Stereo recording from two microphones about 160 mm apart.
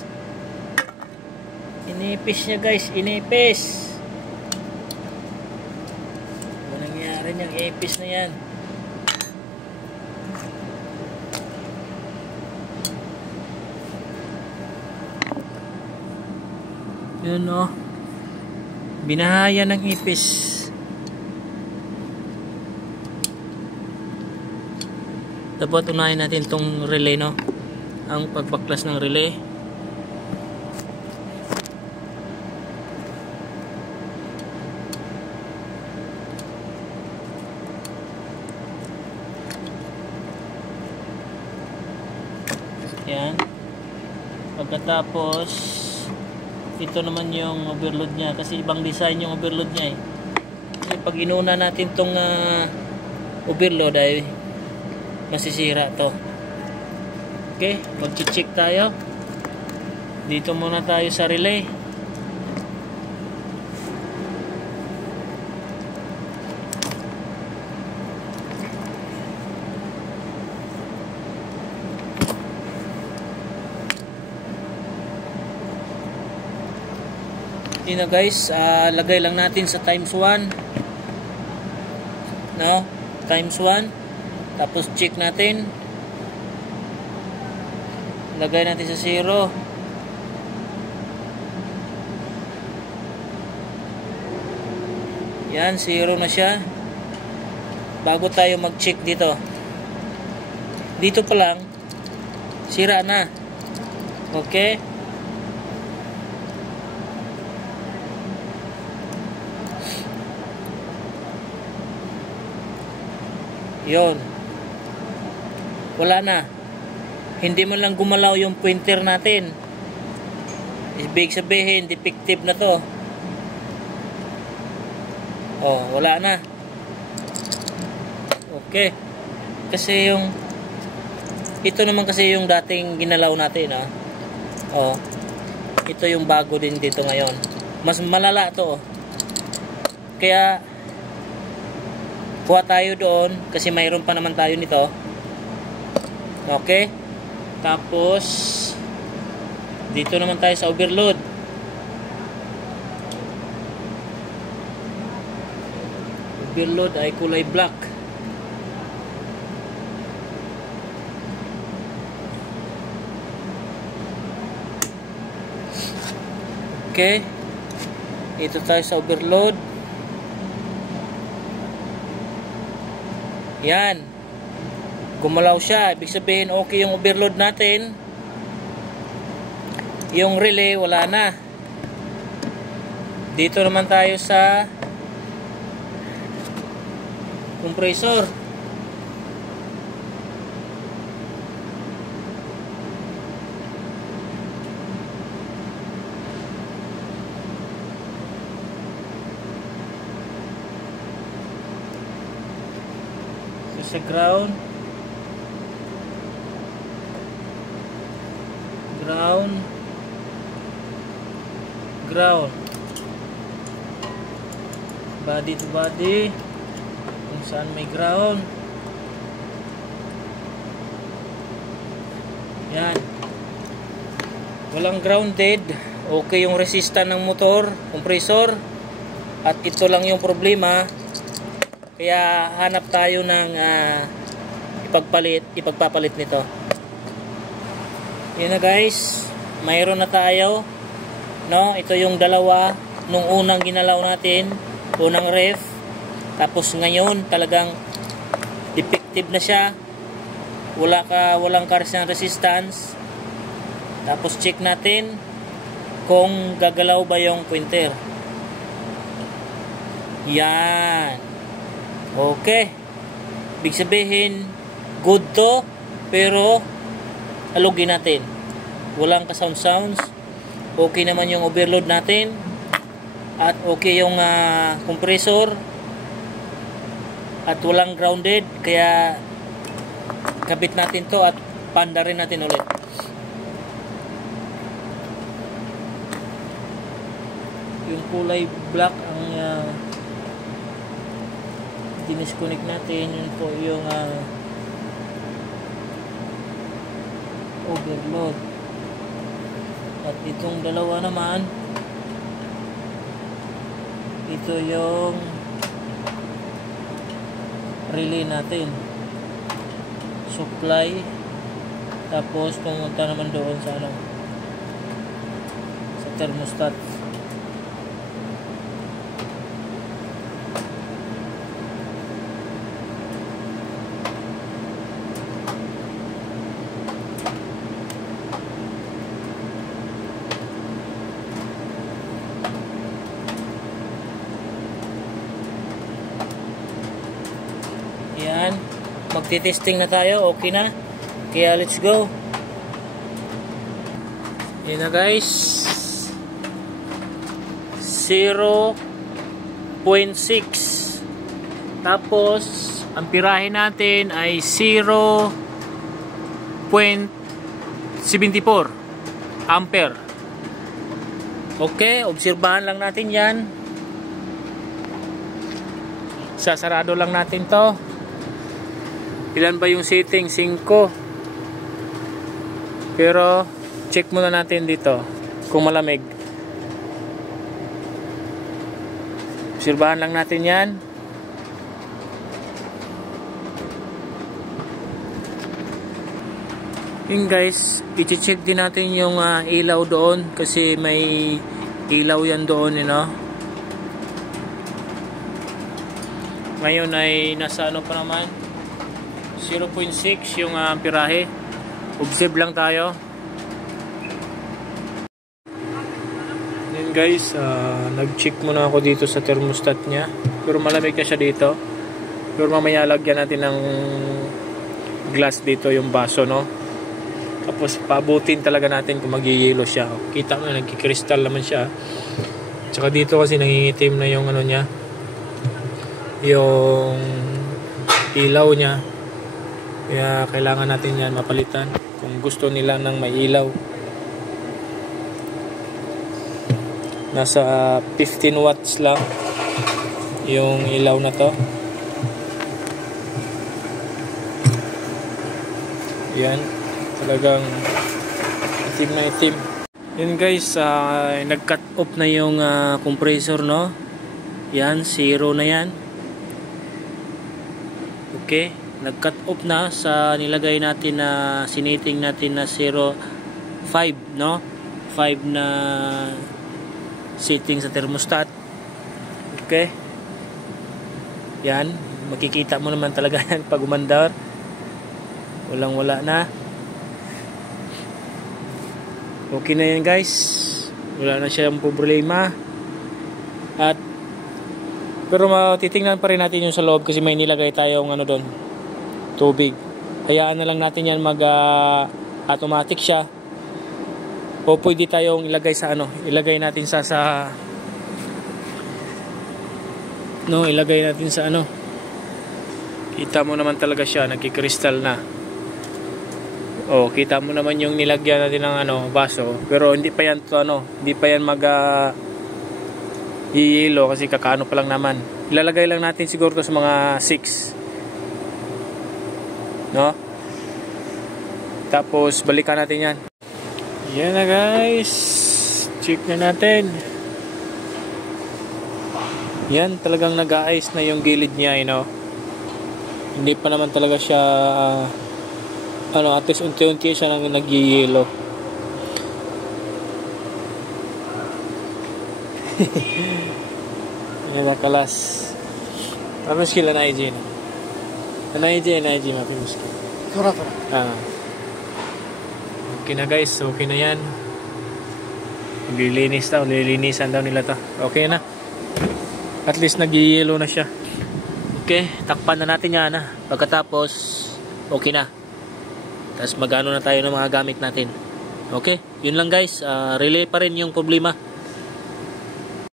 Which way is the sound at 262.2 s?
65° right (ahead or behind).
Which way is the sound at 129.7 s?
70° right (ahead or behind).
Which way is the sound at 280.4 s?
70° right (ahead or behind).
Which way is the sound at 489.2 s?
25° right (ahead or behind).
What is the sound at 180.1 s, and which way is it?
Speech, 70° right (ahead or behind).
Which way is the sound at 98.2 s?
70° right (ahead or behind).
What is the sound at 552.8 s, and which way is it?
Speech, 10° left (ahead or behind).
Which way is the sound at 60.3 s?
55° right (ahead or behind).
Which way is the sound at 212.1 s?
65° right (ahead or behind).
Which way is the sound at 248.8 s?
60° right (ahead or behind).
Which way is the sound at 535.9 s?
30° right (ahead or behind).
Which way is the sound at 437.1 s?
20° right (ahead or behind).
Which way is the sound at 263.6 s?
65° right (ahead or behind).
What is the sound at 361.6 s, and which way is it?
Speech, 25° right (ahead or behind).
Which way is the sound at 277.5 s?
65° right (ahead or behind).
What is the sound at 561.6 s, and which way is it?
A man's voice, centre (ahead or behind).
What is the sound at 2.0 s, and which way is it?
Speech, 60° right (ahead or behind).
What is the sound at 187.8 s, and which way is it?
Speech, 55° right (ahead or behind).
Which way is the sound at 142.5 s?
70° right (ahead or behind).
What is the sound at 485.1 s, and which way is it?
Speech, 25° right (ahead or behind).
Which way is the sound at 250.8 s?
65° right (ahead or behind).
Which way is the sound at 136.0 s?
65° right (ahead or behind).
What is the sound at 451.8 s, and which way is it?
Speech, 25° right (ahead or behind).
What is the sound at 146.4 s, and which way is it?
Speech, 70° right (ahead or behind).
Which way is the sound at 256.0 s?
60° right (ahead or behind).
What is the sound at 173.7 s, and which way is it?
Speech, 75° right (ahead or behind).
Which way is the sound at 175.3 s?
70° right (ahead or behind).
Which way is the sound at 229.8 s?
65° right (ahead or behind).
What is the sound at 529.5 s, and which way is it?
Speech, 20° right (ahead or behind).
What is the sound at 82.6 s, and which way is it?
Speech, 65° right (ahead or behind).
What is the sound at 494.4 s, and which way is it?
A man's voice, 40° right (ahead or behind).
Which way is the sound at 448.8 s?
30° right (ahead or behind).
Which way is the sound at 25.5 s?
30° right (ahead or behind).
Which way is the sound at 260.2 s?
65° right (ahead or behind).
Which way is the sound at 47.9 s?
40° right (ahead or behind).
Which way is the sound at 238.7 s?
65° right (ahead or behind).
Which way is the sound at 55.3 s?
70° right (ahead or behind).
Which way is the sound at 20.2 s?
25° right (ahead or behind).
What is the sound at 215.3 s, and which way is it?
Speech, 60° right (ahead or behind).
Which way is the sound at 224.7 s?
70° right (ahead or behind).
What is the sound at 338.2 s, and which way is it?
Vehicle, 85° right.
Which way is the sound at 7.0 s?
60° right (ahead or behind).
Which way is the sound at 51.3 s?
55° right (ahead or behind).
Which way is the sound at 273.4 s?
65° right (ahead or behind).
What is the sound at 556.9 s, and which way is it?
A man's voice, 5° right (ahead or behind).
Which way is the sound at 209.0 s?
65° right (ahead or behind).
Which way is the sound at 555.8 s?
Centre (ahead or behind).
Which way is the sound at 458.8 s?
25° right (ahead or behind).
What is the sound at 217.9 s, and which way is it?
Speech, 65° right (ahead or behind).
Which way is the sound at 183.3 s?
90° right.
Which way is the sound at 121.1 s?
70° right (ahead or behind).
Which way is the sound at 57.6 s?
60° right (ahead or behind).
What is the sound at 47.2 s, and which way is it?
Speech, 35° right (ahead or behind).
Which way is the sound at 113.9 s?
65° right (ahead or behind).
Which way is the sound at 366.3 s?
25° right (ahead or behind).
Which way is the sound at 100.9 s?
65° right (ahead or behind).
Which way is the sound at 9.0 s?
40° left (ahead or behind).